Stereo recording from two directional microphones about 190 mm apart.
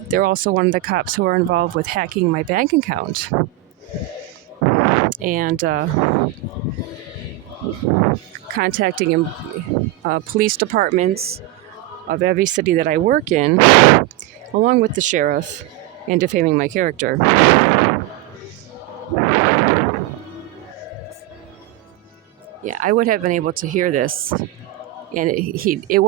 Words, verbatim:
They're also one of the cops who are involved with hacking my bank account. And uh, contacting uh, police departments of every city that I work in, along with the sheriff, and defaming my character. Yeah, I would have been able to hear this, and it, he, it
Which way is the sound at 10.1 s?
50° right (ahead or behind).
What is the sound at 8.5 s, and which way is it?
Speech, 50° right (ahead or behind).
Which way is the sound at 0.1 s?
50° right (ahead or behind).